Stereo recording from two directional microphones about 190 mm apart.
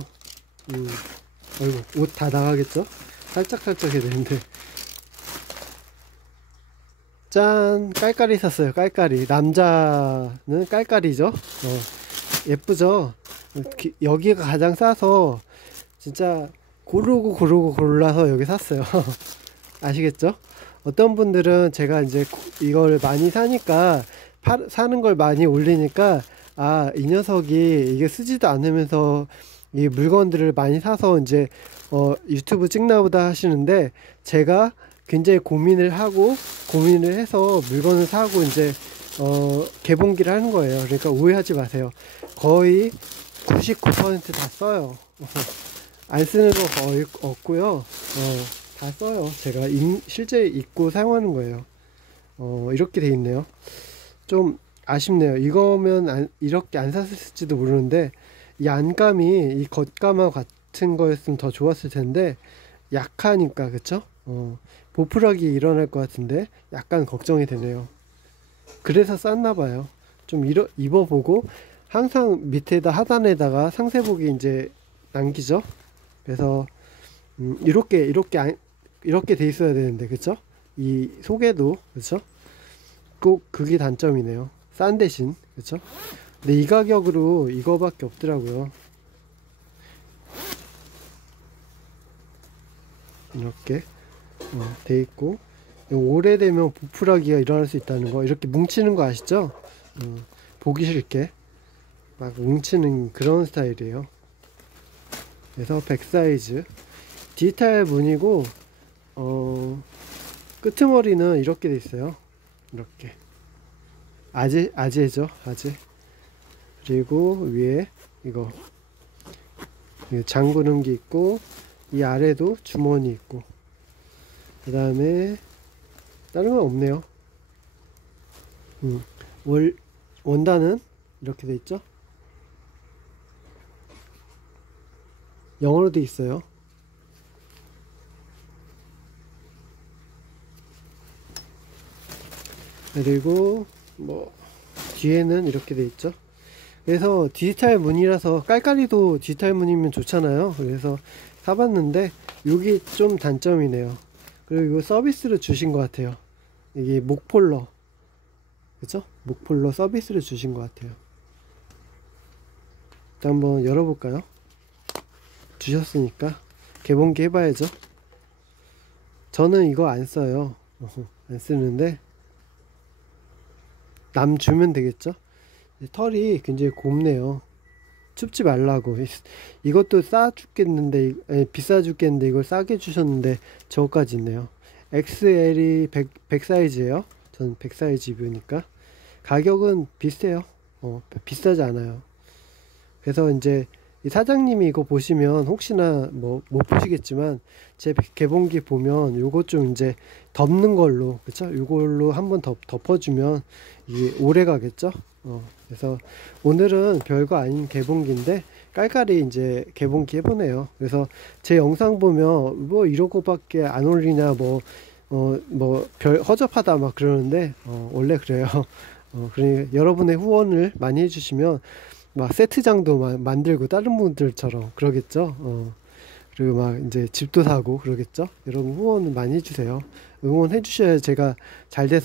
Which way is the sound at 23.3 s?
50° right (ahead or behind).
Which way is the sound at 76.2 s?
50° right (ahead or behind).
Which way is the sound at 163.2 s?
50° right (ahead or behind).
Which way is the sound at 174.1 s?
50° right (ahead or behind).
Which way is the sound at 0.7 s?
15° right (ahead or behind).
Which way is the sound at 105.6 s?
50° right (ahead or behind).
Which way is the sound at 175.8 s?
35° right (ahead or behind).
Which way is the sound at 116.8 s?
50° right (ahead or behind).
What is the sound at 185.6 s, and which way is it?
Speech, 50° right (ahead or behind).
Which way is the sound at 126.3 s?
50° right (ahead or behind).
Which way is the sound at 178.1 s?
45° right (ahead or behind).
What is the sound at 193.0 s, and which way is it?
Speech, 50° right (ahead or behind).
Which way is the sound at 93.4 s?
55° right (ahead or behind).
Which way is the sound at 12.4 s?
50° right (ahead or behind).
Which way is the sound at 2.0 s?
55° right (ahead or behind).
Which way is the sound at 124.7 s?
50° right (ahead or behind).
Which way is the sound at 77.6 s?
50° right (ahead or behind).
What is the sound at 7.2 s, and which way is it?
Speech, 40° right (ahead or behind).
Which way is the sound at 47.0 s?
55° right (ahead or behind).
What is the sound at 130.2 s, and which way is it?
Speech, 45° right (ahead or behind).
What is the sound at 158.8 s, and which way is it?
Speech, 40° right (ahead or behind).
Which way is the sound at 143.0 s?
50° right (ahead or behind).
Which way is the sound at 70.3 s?
50° right (ahead or behind).